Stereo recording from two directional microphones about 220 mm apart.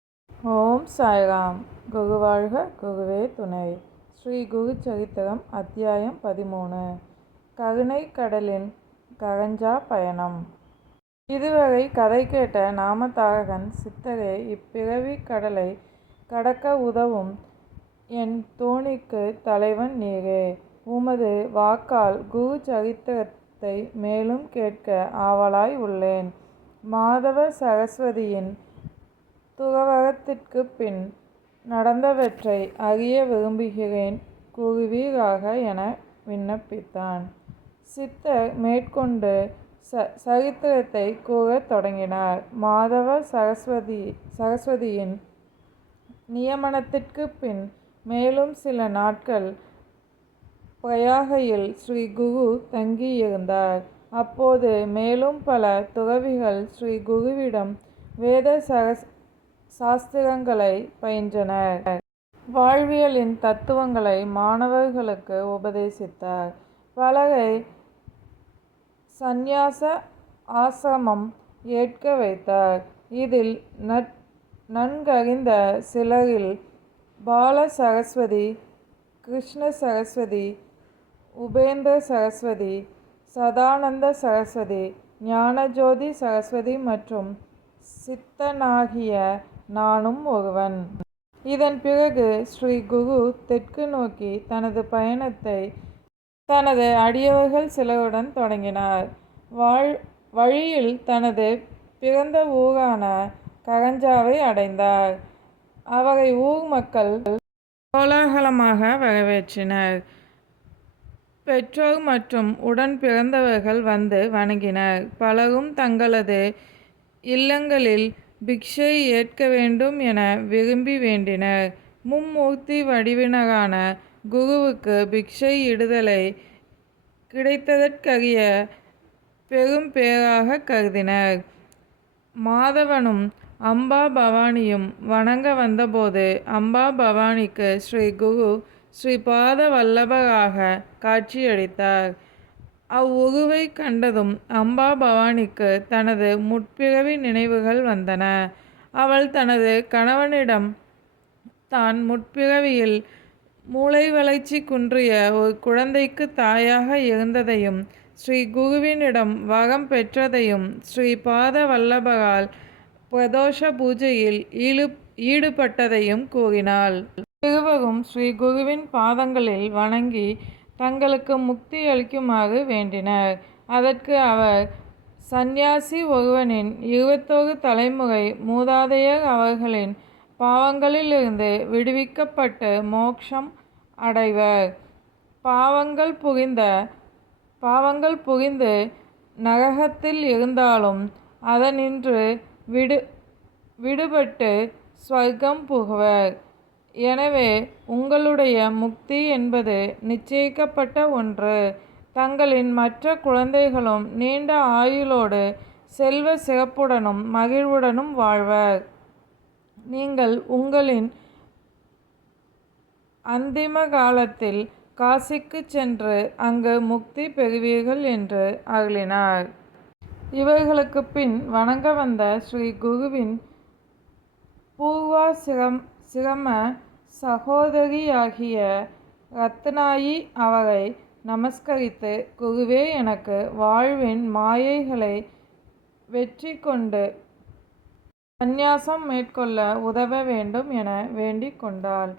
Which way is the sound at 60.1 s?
20° right (ahead or behind).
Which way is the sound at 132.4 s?
45° right (ahead or behind).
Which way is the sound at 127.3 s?
45° right (ahead or behind).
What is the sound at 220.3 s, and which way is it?
A woman's voice, 20° right (ahead or behind).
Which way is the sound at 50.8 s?
20° right (ahead or behind).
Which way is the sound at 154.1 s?
45° right (ahead or behind).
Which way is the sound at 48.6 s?
20° right (ahead or behind).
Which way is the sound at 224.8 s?
20° right (ahead or behind).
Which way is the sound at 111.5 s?
45° right (ahead or behind).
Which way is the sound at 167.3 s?
20° right (ahead or behind).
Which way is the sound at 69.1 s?
20° right (ahead or behind).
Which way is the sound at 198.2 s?
20° right (ahead or behind).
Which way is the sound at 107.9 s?
50° right (ahead or behind).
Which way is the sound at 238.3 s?
20° right (ahead or behind).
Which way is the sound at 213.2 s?
25° right (ahead or behind).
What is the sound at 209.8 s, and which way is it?
A woman's voice, 20° right (ahead or behind).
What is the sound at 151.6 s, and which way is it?
A woman's voice, 45° right (ahead or behind).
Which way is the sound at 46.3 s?
20° right (ahead or behind).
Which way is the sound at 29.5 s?
20° right (ahead or behind).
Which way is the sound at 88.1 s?
20° right (ahead or behind).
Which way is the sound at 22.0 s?
15° right (ahead or behind).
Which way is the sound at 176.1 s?
20° right (ahead or behind).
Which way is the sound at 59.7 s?
20° right (ahead or behind).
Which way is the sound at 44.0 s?
20° right (ahead or behind).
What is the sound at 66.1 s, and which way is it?
A woman's voice, 20° right (ahead or behind).